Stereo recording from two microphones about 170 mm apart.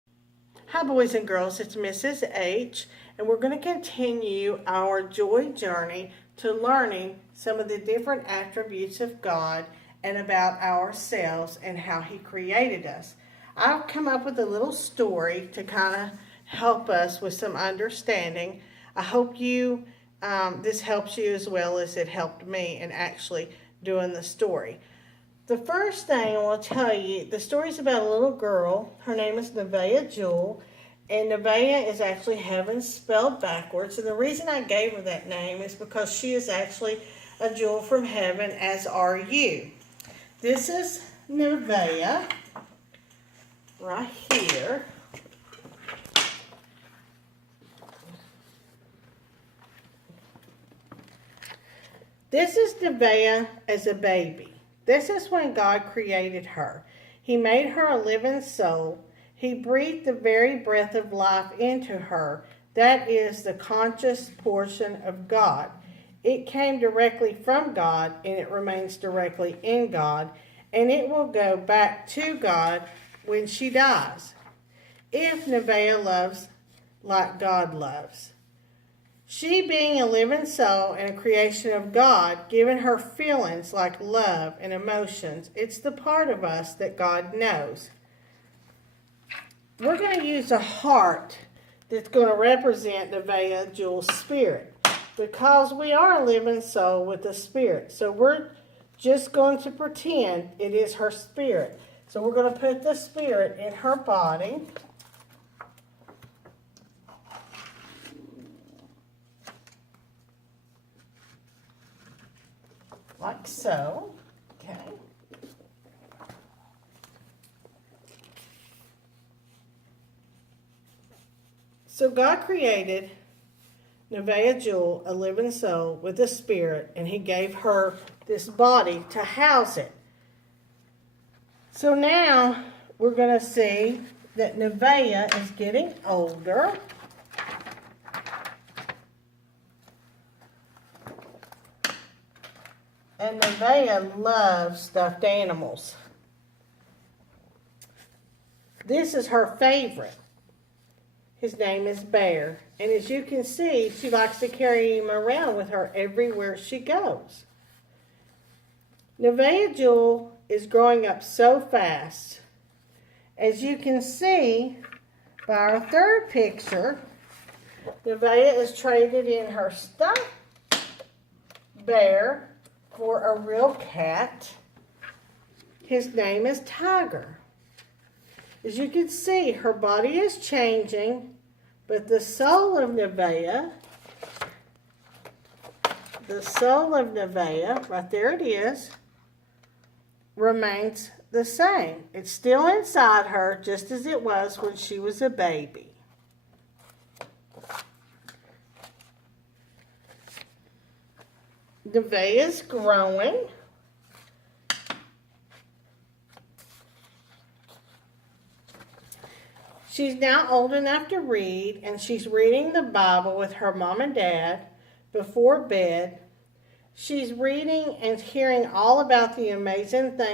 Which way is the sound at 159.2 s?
50° right (ahead or behind).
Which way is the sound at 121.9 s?
50° right (ahead or behind).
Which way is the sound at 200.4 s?
60° right (ahead or behind).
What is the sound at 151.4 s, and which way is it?
A woman's voice, 55° right (ahead or behind).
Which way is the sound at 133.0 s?
40° right (ahead or behind).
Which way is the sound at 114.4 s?
15° right (ahead or behind).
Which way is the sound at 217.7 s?
55° right (ahead or behind).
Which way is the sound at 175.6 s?
60° right (ahead or behind).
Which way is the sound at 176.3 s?
55° right (ahead or behind).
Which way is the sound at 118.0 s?
50° right (ahead or behind).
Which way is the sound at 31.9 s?
30° right (ahead or behind).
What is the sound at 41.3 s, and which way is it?
Speech, 20° right (ahead or behind).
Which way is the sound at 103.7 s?
35° right (ahead or behind).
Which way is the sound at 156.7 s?
75° right (ahead or behind).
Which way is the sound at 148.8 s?
50° right (ahead or behind).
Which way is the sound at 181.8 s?
55° right (ahead or behind).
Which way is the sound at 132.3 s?
40° right (ahead or behind).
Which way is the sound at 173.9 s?
35° right (ahead or behind).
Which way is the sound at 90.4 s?
50° right (ahead or behind).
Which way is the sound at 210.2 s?
50° right (ahead or behind).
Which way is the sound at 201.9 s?
45° right (ahead or behind).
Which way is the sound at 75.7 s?
50° right (ahead or behind).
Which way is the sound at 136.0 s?
50° right (ahead or behind).